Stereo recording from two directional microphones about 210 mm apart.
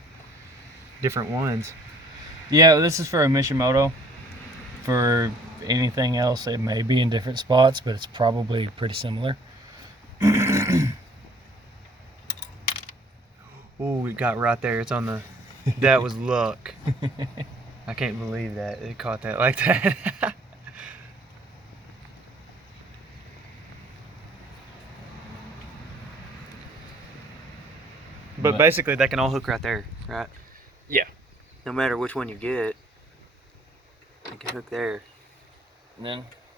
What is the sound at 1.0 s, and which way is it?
Speech, 15° right (ahead or behind).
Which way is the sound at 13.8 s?
10° right (ahead or behind).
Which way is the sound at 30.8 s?
40° right (ahead or behind).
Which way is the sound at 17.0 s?
20° right (ahead or behind).